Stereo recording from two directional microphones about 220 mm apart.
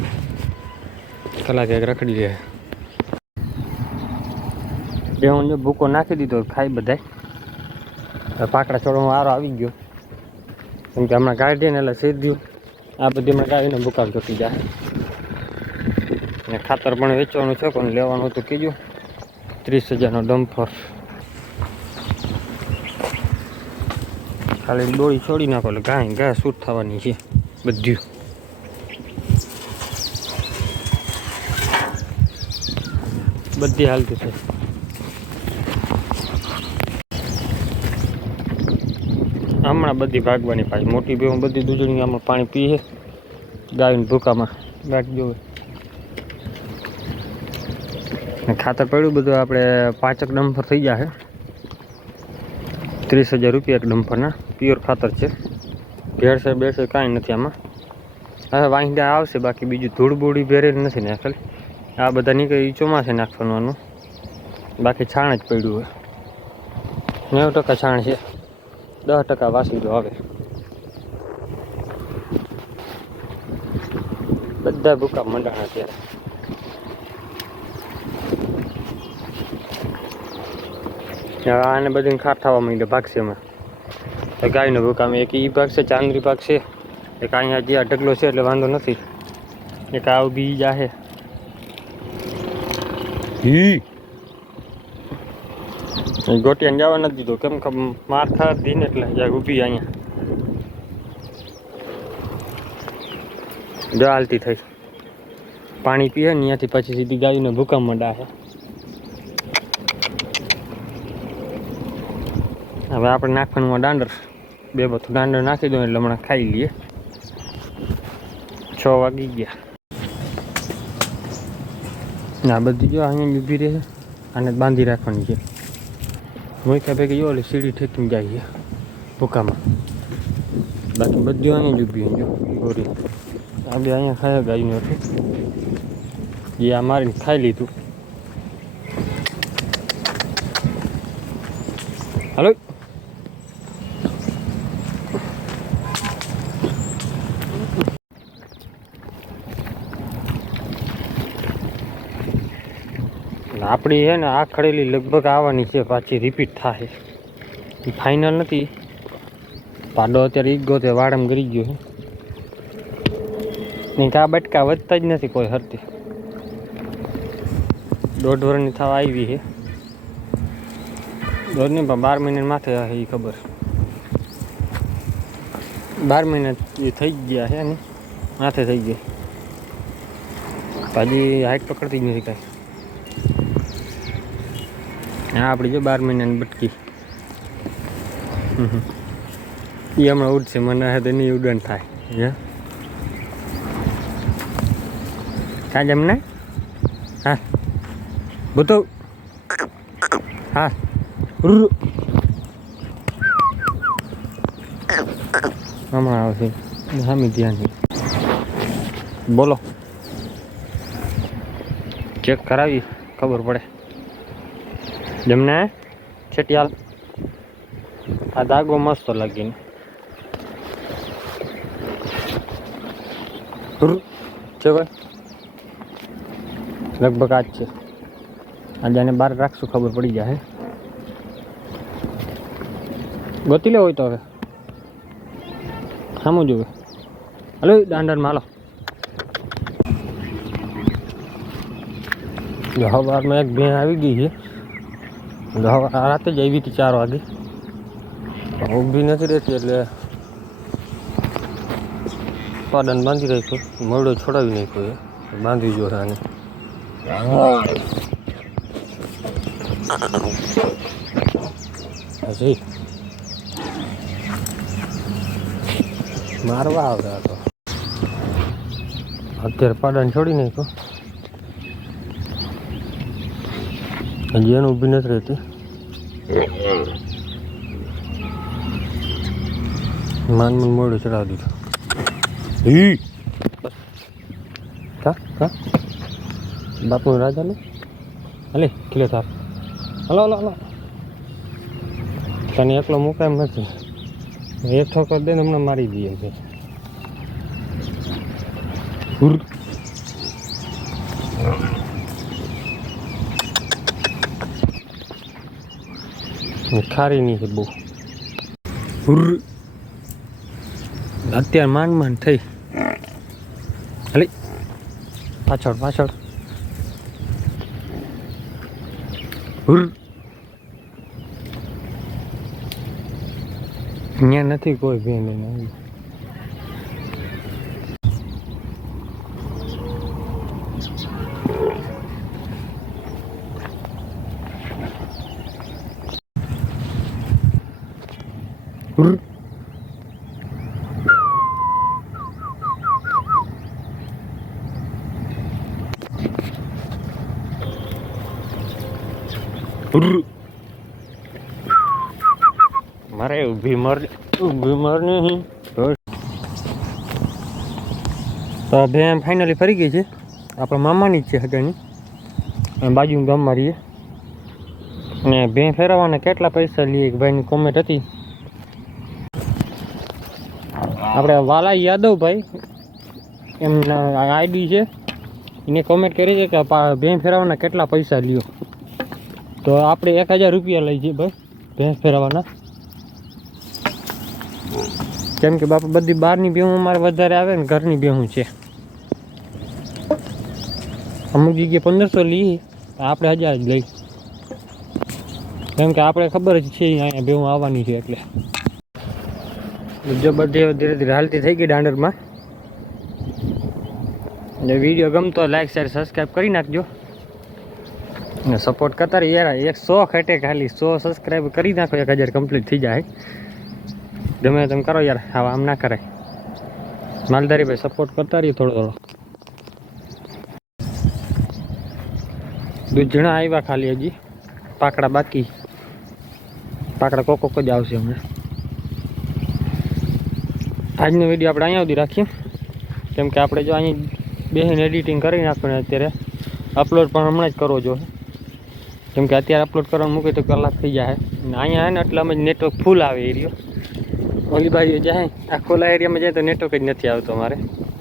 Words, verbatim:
કલાક એક રખડી રહે. બે હું ભૂકો નાખી દીધો ખાઈ બધા. પાકડા છોડવામાં વારો આવી ગયો કેમ કે હમણાં કાઢીને એટલે સીધ્યું આ બધી હમણાં કાઢીને ભૂકા ચોટી જાય. અને ખાતર પણ વેચવાનું છે પણ લેવાનું હતું કીધું ત્રીસ હજારનો ડમ્ફર. ખાલી ડોળી છોડી નાખો એટલે ગાય ગાય શૂટ થવાની છે બધું. બધી હાલતું છે. હમણાં બધી ભાગવાની પાછી મોટી બે બધી દૂધણી આમાં પાણી પીએ ગાયને ભૂકામાં બાકી જોવે. ખાતર પડ્યું બધું આપણે પાંચક ડમ્ફર થઈ જાય ત્રીસ હજાર રૂપિયા એક ડમ્ફરના. પ્યોર ખાતર છે. ભેળસેળ બેળસેળ કાંઈ નથી આમાં. હવે વાંહડા આવશે બાકી બીજું ધૂળ બૂળી ભેરેલી નથી ને ખાલી આ બધા નીકળી ચોમાસે નાખવાનું. બાકી છાણ જ પડ્યું હોય. નેવું ટકા છાણ છે દસ ટકા વાસી આવે. બધા ભૂકા મંડાણા અત્યારે. આને બધું ખાર થવા માંડે ભાગશે એમાં. ગાયનો ભૂકામાં એક ઈ ભાગ છે ચાંદરી ભાગ છે એક અહીંયા જે આ ઢગલો છે એટલે વાંધો નથી. એક આવ બી જાહે હી ગોટિયાને જવા નથી દીધો કેમ કે માર ખા દીને એટલે જાય ઊભી અહીંયા જો હાલતી થઈ પાણી પીએ ને ત્યાંથી પછી સીધી ગાયને ભૂકામાં ડાહે. હવે આપણે નાખવાનું દાંડર બે બધું દાંડર નાખી દો એટલે હમણાં ખાઈ લઈએ. છ વાગી ગયા. આ બધી જો અહીંયા ઊભી રહે આને બાંધી રાખવાની છે. મોઈકા ભેગી જો એટલે સીડી ઠેકીને જાય ભૂકામાં. બાકી બધું અહીંયા જ ઊભી જો ગોરી આ બે અહીંયા ખાયા ગાયનું હતું એ આ મારીને ખાઈ લીધું. હાલો આપણી છે ને આ ખડેલી લગભગ આવવાની છે પાછી રિપીટ થાય. ફાઇનલ નથી. પાડો અત્યારે ઈગો તે વાડમ ગરી ગયો છે નહીં કે આ બટકા વધતા જ નથી કોઈ હરતી. દોઢ વર્ષની થવા આવી છે. દોઢ નહીં પણ બાર મહિના માથે એ ખબર. બાર મહિના એ થઈ ગયા છે ને માથે થઈ ગયા હજી હાઈટ પકડતી જ નથી કાંઈ. હા આપણી જો બાર મહિનાની બટકી એ હમણાં ઉડશે મને તો એની ઉડન થાય હે કાં જમને હા બતો હા હમણાં આવશે સામી ધ્યાન બોલો ચેક કરાવી ખબર પડે. જમને છેટિયાલ આ દાગો મસ્ત લાગીને છે કોઈ લગભગ આજ છે. આજે આને બહાર રાખશું, ખબર પડી જાય. ગોતી લે હોય તો હવે સામું જોવે. હલો દાંડરમાં હાલો. જો સવારમાં એક ભેં આવી ગઈ છે. રાતે જ આવી હતી ચાર વાગે. ઊભી નથી રહેતી એટલે પાડાને બાંધી રાખ્યો. મોડો છોડાવી નાખ્યો છે, બાંધી જો આને. હજી મારવા આવે તો અત્યારે પાડાને છોડી નાખ્યો. હજી એને ઊભી નથી રહેતી. માન મન મોડું ચડાવી દીધું. કા કા બાપુ રાજા ને હાલે કિલો થાપ. હલો હલો હલો તને એકલો મૂકાય એમ નથી. એક ઠોકર દે ને હમણાં મારી દઈએ એમ છે. ખારી નહીં છે બહુ. અત્યારે માંડ માંડ થઈ. હાલી પાછળ પાછળ. અહીંયા નથી કોઈ ભેં લઈને. મારે ઊભી મર ઊભી મર નહીં. તો ભેં ફાઇનલી ફરી ગઈ છે. આપણા મામાની જ છે હગાની. બાજુ ગામમાં રહીએ. અને ભેં ફેરવવાના કેટલા પૈસા લઈએ કે ભાઈની કોમેન્ટ હતી. આપણે વાલા યાદવભાઈ એમના આઈડી છે, એને કોમેન્ટ કરી છે કે ભેં ફેરવવાના કેટલા પૈસા લ્યો. તો આપણે એક હજાર રૂપિયા લઈ જઈએ ભાઈ ભેંસ ફેરવવાના. કેમ કે બાપા બધી બહારની ભેહું અમારે વધારે આવે ને ઘરની ભેહું છે. અમુક જગ્યાએ પંદરસો લઈએ, આપણે હજાર જ લઈ. કેમ કે આપણે ખબર જ છે અહીંયા ભેહું આવવાની છે એટલે. જો બધી ધીરે ધીરે હાલતી થઈ ગઈ દાંડરમાં. અને વિડીયો ગમતો લાઈક શેર સબસ્ક્રાઈબ કરી નાખજો. ને સપોર્ટ કરતા રહી યાર. એક સો ખેટે ખાલી સો સબસ્ક્રાઈબ કરી નાખો, એક હજાર કમ્પ્લીટ થઈ જાય. ગમે તેમ કરો યાર, હા આમ ના કરાય. માલધારી ભાઈ સપોર્ટ કરતા રહીએ થોડો થોડો. દૂધણા આવ્યા ખાલી, હજી પાકડા બાકી. પાકડા કોક કોક જ આવશે હમણાં. આજનો વિડીયો આપણે અહીંયા સુધી રાખીએ. કેમ કે આપણે જો અહીં બેસીને એડિટિંગ કરી નાખવાનું અત્યારે અપલોડ પણ હમણાં જ કરવો જોઈએ. કેમ કે અત્યારે અપલોડ કરવાનું મૂકે તો કલાક થઈ જાય. અને અહીંયા આવે ને એટલે અમે નેટવર્ક ફૂલ આવે એરિયો. ઓલી બાજુ જાય આખોલા એરિયામાં જાય તો નેટવર્ક જ નથી આવતો અમારે.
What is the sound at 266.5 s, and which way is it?
Speech, 15° right (ahead or behind).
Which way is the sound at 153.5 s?
10° left (ahead or behind).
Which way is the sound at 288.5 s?
30° right (ahead or behind).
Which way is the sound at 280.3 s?
10° left (ahead or behind).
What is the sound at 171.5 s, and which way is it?
Speech, 5° left (ahead or behind).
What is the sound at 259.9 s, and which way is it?
Speech, centre (ahead or behind).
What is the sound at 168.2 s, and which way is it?
Speech, 5° left (ahead or behind).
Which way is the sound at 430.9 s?
5° left (ahead or behind).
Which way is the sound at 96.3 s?
15° left (ahead or behind).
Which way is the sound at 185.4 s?
10° left (ahead or behind).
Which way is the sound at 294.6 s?
40° right (ahead or behind).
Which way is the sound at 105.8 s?
10° left (ahead or behind).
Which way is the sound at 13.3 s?
20° left (ahead or behind).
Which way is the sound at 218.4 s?
10° left (ahead or behind).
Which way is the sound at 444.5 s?
20° left (ahead or behind).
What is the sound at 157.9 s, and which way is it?
Speech, 5° left (ahead or behind).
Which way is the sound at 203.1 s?
35° right (ahead or behind).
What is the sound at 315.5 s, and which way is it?
Speech, centre (ahead or behind).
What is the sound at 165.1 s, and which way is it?
Speech, 5° left (ahead or behind).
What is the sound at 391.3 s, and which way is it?
Speech, 15° right (ahead or behind).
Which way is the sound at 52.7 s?
15° left (ahead or behind).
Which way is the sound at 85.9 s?
Centre (ahead or behind).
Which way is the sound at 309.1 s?
10° left (ahead or behind).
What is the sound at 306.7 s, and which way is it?
Speech, 5° right (ahead or behind).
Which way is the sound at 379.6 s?
25° right (ahead or behind).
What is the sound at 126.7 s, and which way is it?
Speech, centre (ahead or behind).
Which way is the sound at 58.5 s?
15° left (ahead or behind).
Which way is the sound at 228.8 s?
15° right (ahead or behind).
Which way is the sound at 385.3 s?
15° right (ahead or behind).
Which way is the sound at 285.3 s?
15° right (ahead or behind).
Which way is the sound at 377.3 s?
15° right (ahead or behind).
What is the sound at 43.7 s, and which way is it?
Speech, 20° left (ahead or behind).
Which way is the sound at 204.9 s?
15° right (ahead or behind).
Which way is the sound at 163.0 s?
35° left (ahead or behind).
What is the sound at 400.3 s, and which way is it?
Speech, 5° left (ahead or behind).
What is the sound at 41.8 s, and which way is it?
Speech, 30° left (ahead or behind).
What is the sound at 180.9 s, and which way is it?
Speech, 15° left (ahead or behind).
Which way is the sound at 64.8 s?
10° left (ahead or behind).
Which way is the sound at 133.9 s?
15° right (ahead or behind).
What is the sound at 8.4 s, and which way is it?
Speech, 15° right (ahead or behind).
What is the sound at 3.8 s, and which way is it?
Vehicle, 45° right (ahead or behind).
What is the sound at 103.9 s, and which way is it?
Speech, 10° left (ahead or behind).